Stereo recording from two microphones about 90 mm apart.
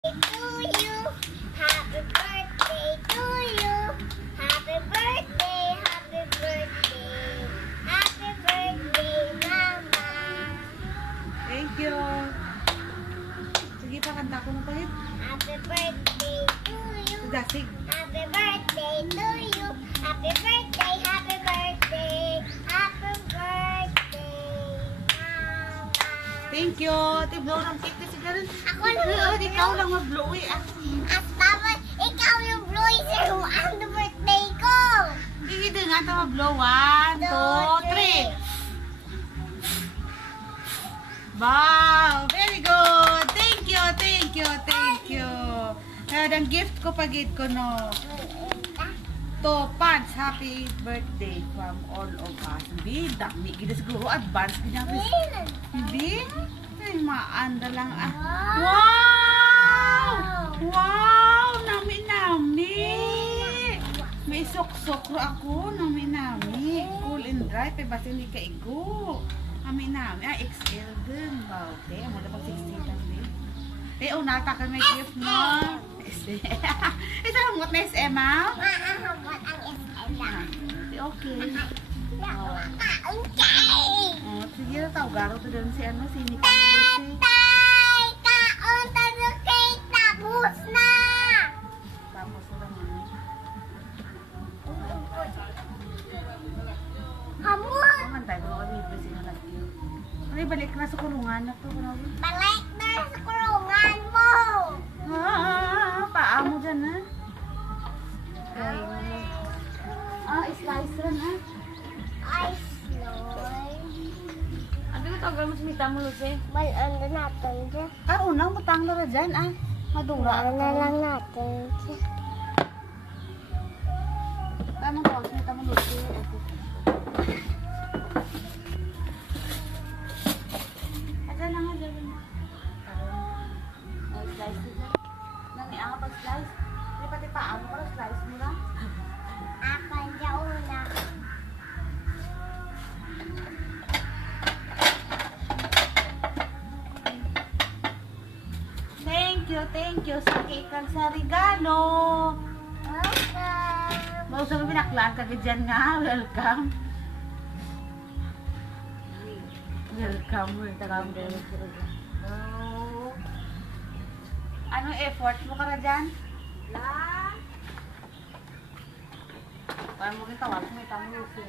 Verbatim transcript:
Kanta ko mo palit. Happy birthday to you. Dasig. Happy birthday to you. Happy birthday, happy birthday. Happy birthday, Mama. Thank you. Ate, blow ng cake na sigaran. Ako lang mag-blow. Ikaw lang mag-blow eh. At dapat ikaw yung blow eh. Sir, ang birthday ko. Hindi kita nga ito mag-blow. One, two, three. Wow, very good. Thank you, thank you, thank you. Kaya ang gift ko pagit ko no. To Pads, happy birthday from all of us. Hindi, dami kita siguro advance niya. Hindi, ay maanda lang ah. Wow! Wow! Nami-nami! May sok-sok ako, nami-nami. Cool and dry, pa basta hindi ka igo. Amin namin, ah, X L din ba? Okay, mo na pag sixteen lang din. Eh, oh, nata ka may gift mo. Isa hamot na S M, ah? Mahamot ang S M lang. Okay. Oh, oh sige na tao, garo to doon si ano, si Nika. Tatay! Kaon ta ng cake, tapos na! Tapos na lang ano. Hamot! Kamantay ko kami, kasi na lang. Ay, balik na sa kulungan na to. Balik na sa kulungan mo! Ah, paa mo dyan, ha? Ay, ah, slice rin, ha? Ay, slice. Ano ba tagal mo sumita mo, Lucy? Balaan na natin dyan. Ah, unang butang na dyan, ah. Madura. Balaan na lang natin dyan. Tamang tawag, sumita mo, Lucy. Slice. Hindi pati paano para slice mo na? Akan dyan una. Thank you, thank you sa cake sa regalo. Welcome. Bago sa pinaklaan ka dyan nga. Welcome. Welcome. Welcome. Anong effort mo ka na dyan? La? Parang mo rin tawag mo, itang lusin.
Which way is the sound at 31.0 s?
10° right (ahead or behind).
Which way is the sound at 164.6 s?
5° right (ahead or behind).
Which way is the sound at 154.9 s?
5° left (ahead or behind).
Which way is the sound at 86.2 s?
Centre (ahead or behind).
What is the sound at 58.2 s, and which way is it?
Cat, 5° right (ahead or behind).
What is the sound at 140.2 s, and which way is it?
Music, 10° left (ahead or behind).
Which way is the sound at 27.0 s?
10° right (ahead or behind).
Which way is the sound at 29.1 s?
15° right (ahead or behind).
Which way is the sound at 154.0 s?
5° left (ahead or behind).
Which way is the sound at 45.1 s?
20° right (ahead or behind).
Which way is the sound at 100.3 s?
Centre (ahead or behind).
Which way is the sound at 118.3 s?
30° left (ahead or behind).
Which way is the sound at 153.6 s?
Centre (ahead or behind).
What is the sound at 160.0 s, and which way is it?
Speech, 5° left (ahead or behind).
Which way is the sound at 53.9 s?
5° right (ahead or behind).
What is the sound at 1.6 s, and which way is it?
Clapping, centre (ahead or behind).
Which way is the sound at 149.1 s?
Centre (ahead or behind).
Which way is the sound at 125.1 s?
40° left (ahead or behind).